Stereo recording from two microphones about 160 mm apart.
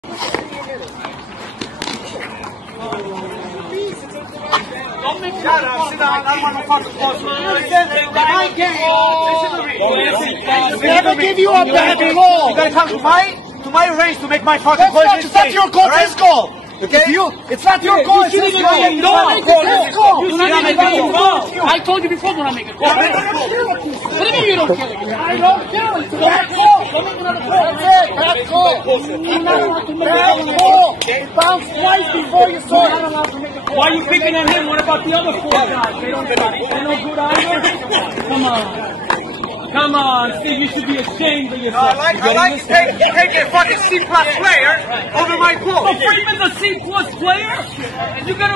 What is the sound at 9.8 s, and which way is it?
Speech, 40° left (ahead or behind).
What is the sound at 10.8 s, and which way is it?
Speech, centre (ahead or behind).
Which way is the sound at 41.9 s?
10° left (ahead or behind).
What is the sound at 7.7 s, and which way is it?
Speech, centre (ahead or behind).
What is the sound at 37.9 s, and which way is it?
Speech, 60° right (ahead or behind).